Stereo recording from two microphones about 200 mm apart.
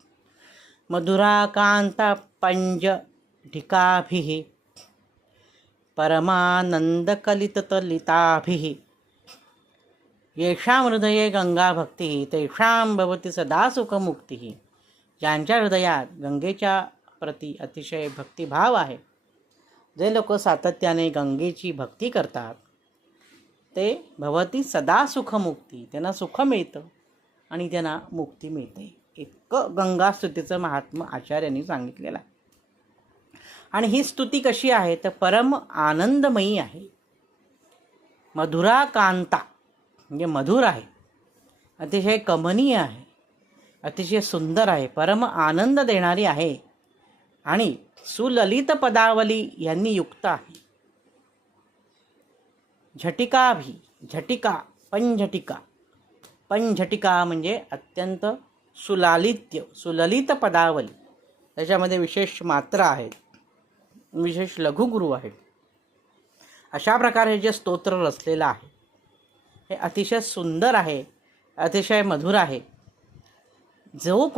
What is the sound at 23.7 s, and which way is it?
A woman's voice, 5° right (ahead or behind).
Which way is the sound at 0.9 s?
5° right (ahead or behind).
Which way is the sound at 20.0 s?
20° right (ahead or behind).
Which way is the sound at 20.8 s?
5° right (ahead or behind).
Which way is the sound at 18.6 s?
5° right (ahead or behind).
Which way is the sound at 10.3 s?
5° right (ahead or behind).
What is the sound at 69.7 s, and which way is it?
A woman's voice, 10° right (ahead or behind).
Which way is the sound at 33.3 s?
10° right (ahead or behind).